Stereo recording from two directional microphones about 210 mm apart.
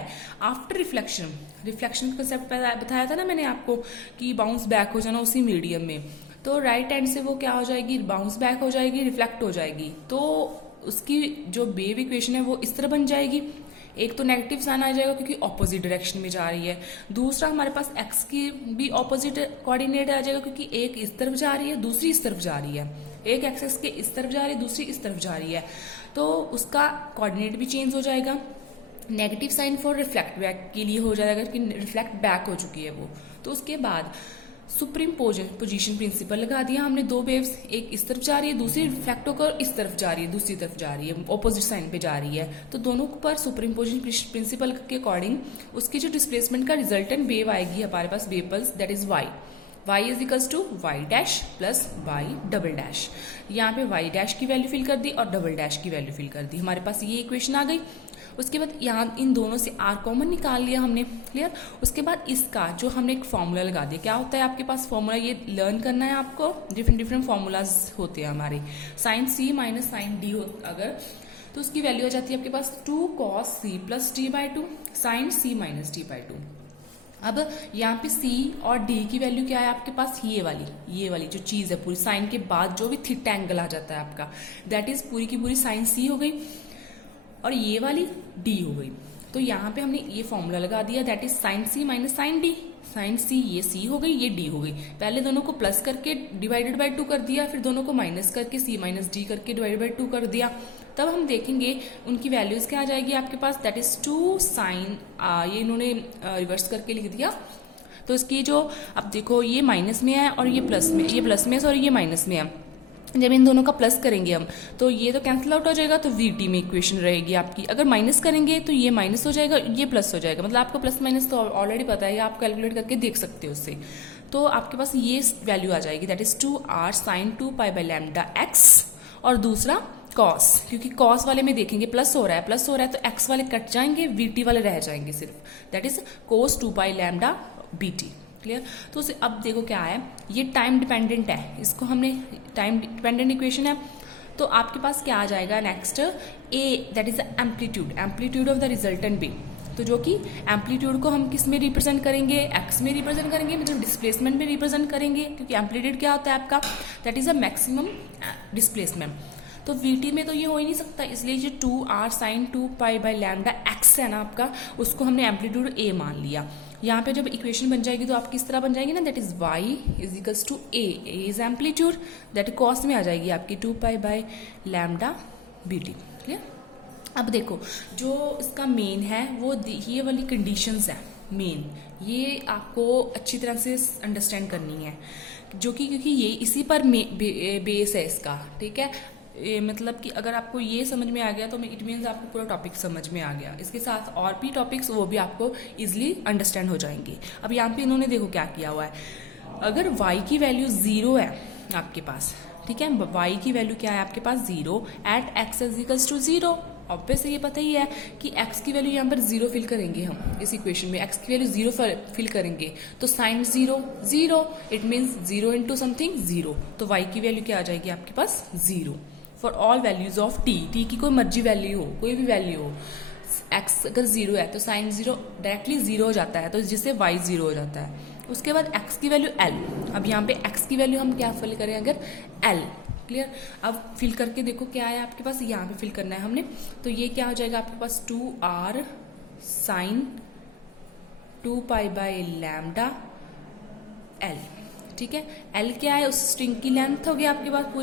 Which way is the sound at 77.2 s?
45° left (ahead or behind).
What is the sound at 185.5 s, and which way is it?
A woman's voice, 50° left (ahead or behind).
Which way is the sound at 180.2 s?
50° left (ahead or behind).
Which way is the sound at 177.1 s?
50° left (ahead or behind).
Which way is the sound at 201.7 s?
55° left (ahead or behind).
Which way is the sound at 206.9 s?
50° left (ahead or behind).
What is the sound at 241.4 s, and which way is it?
A woman's voice, 45° left (ahead or behind).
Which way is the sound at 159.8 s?
55° left (ahead or behind).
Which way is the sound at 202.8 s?
55° left (ahead or behind).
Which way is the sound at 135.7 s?
50° left (ahead or behind).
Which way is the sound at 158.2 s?
50° left (ahead or behind).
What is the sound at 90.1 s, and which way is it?
A woman's voice, 45° left (ahead or behind).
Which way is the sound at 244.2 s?
45° left (ahead or behind).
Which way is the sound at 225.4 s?
45° left (ahead or behind).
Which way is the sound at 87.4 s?
45° left (ahead or behind).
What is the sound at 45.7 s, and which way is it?
A woman's voice, 45° left (ahead or behind).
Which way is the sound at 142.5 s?
50° left (ahead or behind).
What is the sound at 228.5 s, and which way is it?
A woman's voice, 50° left (ahead or behind).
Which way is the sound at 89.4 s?
45° left (ahead or behind).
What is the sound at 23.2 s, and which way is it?
A woman's voice, 50° left (ahead or behind).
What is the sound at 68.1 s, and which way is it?
A woman's voice, 50° left (ahead or behind).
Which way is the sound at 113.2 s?
50° left (ahead or behind).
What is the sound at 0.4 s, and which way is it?
A woman's voice, 50° left (ahead or behind).